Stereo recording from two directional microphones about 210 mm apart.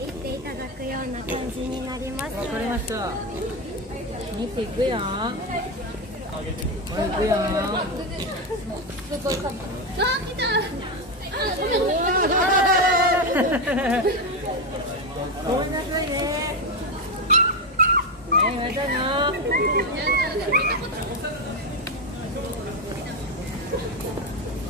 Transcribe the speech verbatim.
行っていただくような感じになります。わかりました。見ていくよ。これいくよ。あ、来た。ごめんなさいね。はい、またの。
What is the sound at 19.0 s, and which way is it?
Speech, 25° right (ahead or behind).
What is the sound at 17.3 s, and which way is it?
Dog, 40° right (ahead or behind).